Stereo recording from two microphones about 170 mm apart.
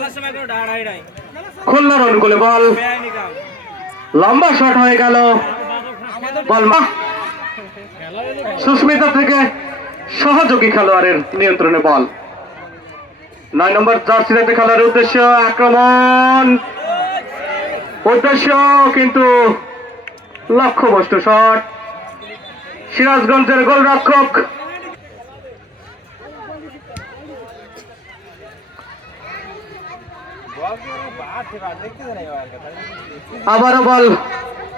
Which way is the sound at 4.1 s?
25° right (ahead or behind).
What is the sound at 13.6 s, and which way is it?
A man's voice, 25° right (ahead or behind).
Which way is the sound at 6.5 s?
25° right (ahead or behind).